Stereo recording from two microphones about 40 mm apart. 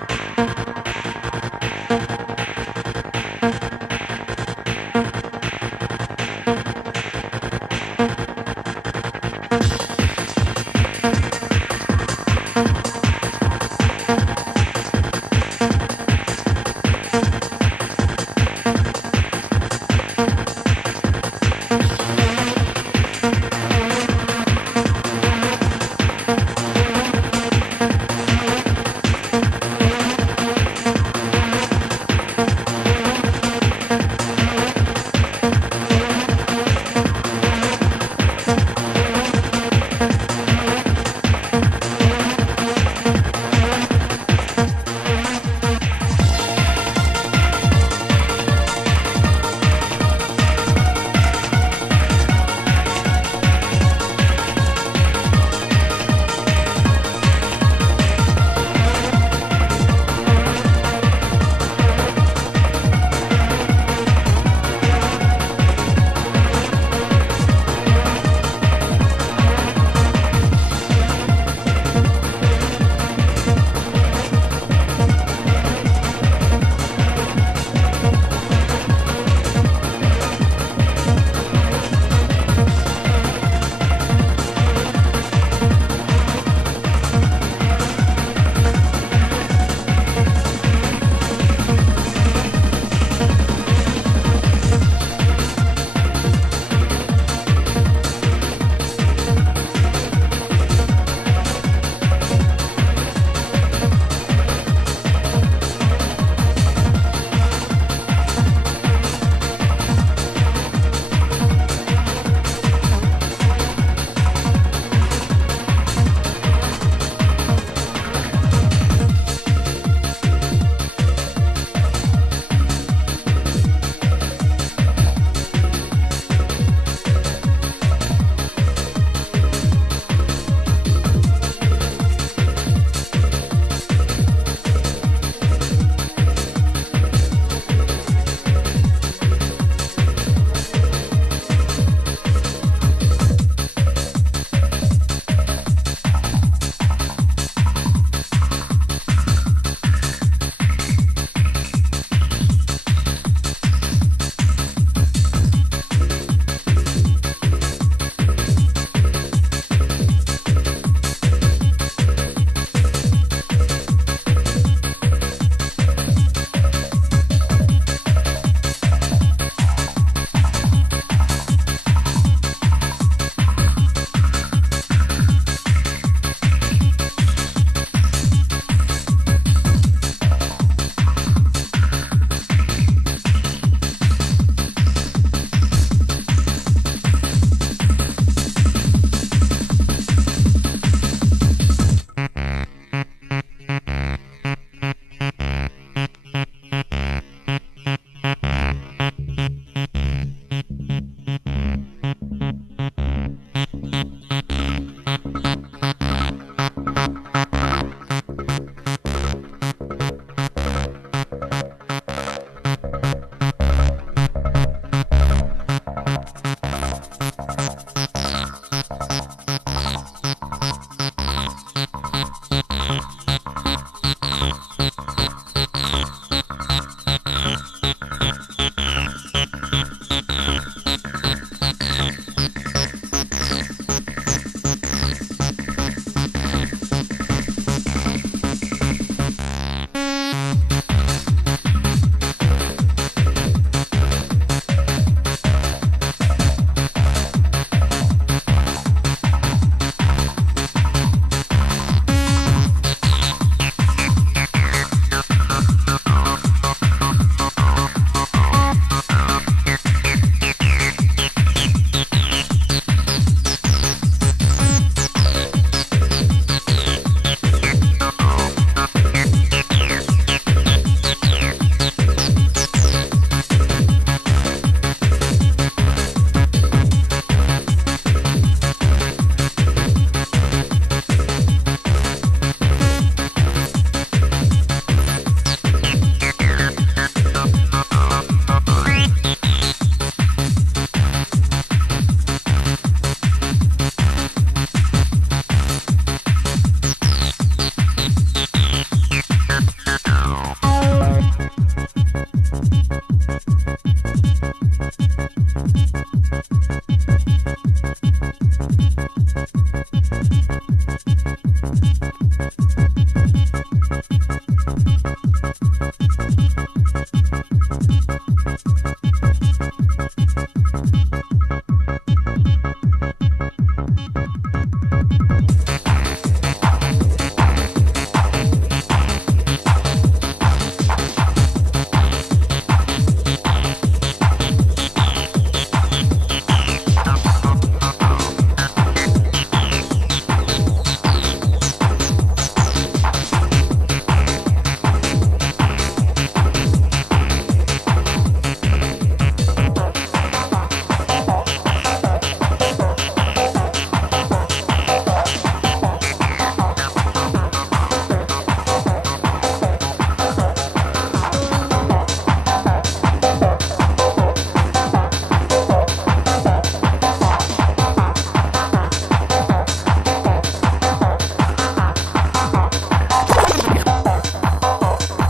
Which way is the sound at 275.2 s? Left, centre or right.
Centre.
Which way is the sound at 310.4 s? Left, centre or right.
Right.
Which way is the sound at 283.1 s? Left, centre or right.
Right.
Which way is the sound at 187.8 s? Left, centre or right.
Right.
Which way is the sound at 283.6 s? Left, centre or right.
Centre.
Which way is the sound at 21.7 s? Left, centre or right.
Right.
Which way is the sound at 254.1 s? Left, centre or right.
Right.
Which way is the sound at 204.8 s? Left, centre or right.
Right.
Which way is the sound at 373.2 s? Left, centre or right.
Right.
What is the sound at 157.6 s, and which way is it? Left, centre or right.
Music, centre.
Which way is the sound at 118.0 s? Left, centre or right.
Right.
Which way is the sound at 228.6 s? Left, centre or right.
Right.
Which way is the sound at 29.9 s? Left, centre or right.
Right.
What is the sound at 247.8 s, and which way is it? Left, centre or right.
Music, centre.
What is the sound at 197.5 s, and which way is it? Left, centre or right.
Music, right.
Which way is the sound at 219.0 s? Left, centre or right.
Centre.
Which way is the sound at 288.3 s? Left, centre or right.
Right.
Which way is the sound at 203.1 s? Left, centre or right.
Right.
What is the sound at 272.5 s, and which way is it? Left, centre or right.
Music, centre.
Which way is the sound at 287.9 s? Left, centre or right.
Centre.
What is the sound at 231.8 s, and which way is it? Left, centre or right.
Music, centre.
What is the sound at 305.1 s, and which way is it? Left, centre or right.
Music, right.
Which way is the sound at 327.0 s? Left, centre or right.
Centre.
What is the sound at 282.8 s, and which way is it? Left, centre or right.
Music, centre.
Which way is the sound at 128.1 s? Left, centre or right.
Right.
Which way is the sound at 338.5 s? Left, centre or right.
Right.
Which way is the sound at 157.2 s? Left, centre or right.
Right.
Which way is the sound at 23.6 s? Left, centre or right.
Right.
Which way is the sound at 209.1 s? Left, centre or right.
Right.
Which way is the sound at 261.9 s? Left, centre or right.
Right.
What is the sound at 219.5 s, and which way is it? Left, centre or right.
Music, right.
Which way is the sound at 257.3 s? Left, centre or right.
Right.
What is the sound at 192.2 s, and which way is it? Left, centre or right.
Music, right.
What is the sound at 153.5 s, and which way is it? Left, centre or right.
Music, centre.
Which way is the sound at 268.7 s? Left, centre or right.
Right.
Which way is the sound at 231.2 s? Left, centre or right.
Right.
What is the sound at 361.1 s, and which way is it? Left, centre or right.
Music, centre.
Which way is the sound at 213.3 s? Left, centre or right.
Right.